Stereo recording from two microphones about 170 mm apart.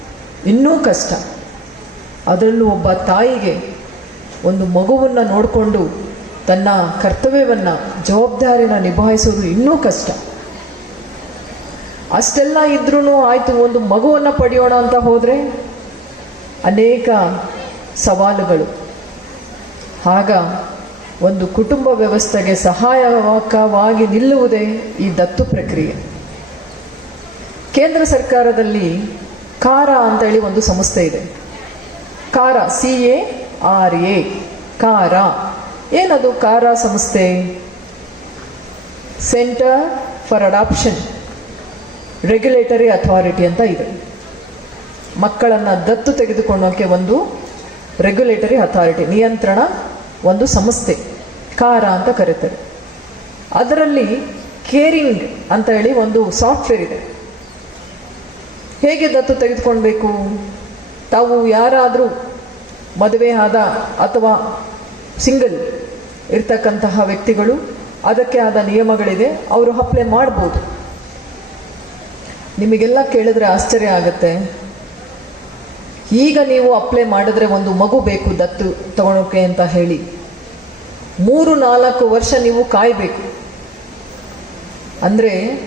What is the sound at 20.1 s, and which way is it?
A woman's voice, 50° right (ahead or behind).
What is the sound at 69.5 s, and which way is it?
A man's voice, 40° right (ahead or behind).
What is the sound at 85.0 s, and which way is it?
A woman's voice, 55° right (ahead or behind).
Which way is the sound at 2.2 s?
40° right (ahead or behind).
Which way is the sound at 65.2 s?
65° right (ahead or behind).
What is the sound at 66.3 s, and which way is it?
A man's voice, 50° right (ahead or behind).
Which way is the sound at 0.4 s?
45° right (ahead or behind).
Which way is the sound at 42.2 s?
60° right (ahead or behind).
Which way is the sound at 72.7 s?
60° right (ahead or behind).